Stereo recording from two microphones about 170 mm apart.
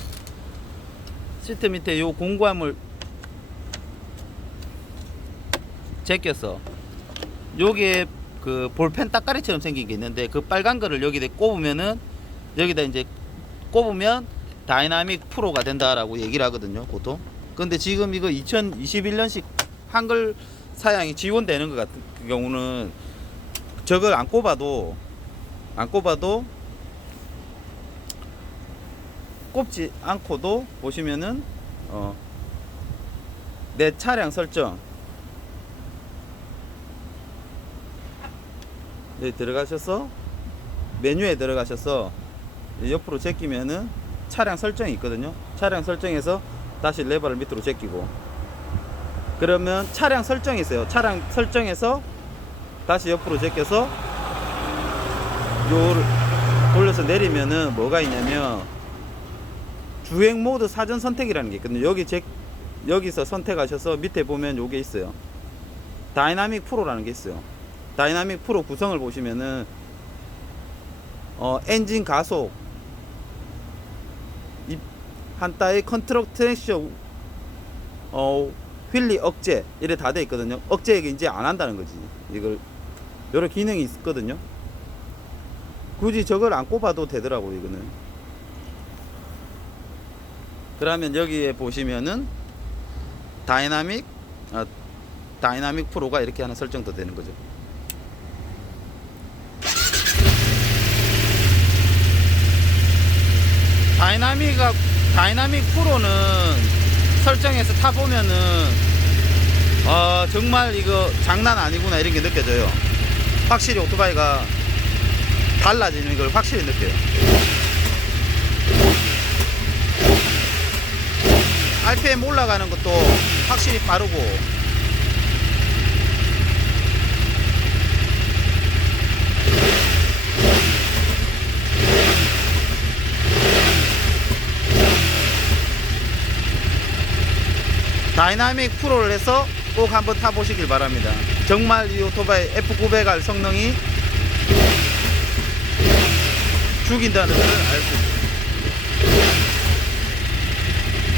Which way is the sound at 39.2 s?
10° right (ahead or behind).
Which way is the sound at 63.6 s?
15° right (ahead or behind).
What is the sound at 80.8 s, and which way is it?
Speech, 20° right (ahead or behind).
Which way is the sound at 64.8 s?
Centre (ahead or behind).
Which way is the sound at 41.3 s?
15° right (ahead or behind).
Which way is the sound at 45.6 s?
5° right (ahead or behind).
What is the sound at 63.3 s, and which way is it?
Speech, 5° left (ahead or behind).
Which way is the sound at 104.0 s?
5° left (ahead or behind).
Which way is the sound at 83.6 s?
20° right (ahead or behind).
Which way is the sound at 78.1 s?
5° right (ahead or behind).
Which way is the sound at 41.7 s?
Centre (ahead or behind).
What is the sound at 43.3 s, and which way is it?
Speech, 5° right (ahead or behind).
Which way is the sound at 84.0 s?
Centre (ahead or behind).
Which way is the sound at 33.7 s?
Centre (ahead or behind).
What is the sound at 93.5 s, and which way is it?
A man's voice, 5° left (ahead or behind).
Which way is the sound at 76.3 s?
15° right (ahead or behind).